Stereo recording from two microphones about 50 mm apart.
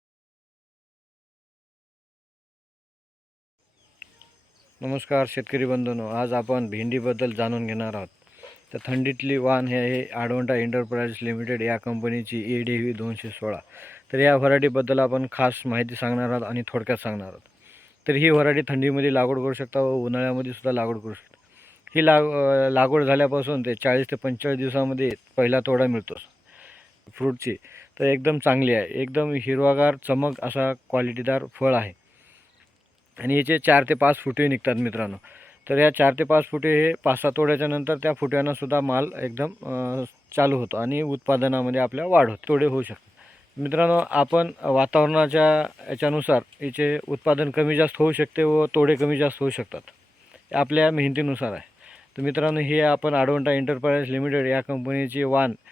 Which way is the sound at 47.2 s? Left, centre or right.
Right.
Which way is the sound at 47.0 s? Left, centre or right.
Centre.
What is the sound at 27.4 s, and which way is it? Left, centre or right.
Speech, right.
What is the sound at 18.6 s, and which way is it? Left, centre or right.
Speech, right.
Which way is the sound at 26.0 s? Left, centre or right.
Right.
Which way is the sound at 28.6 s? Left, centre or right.
Right.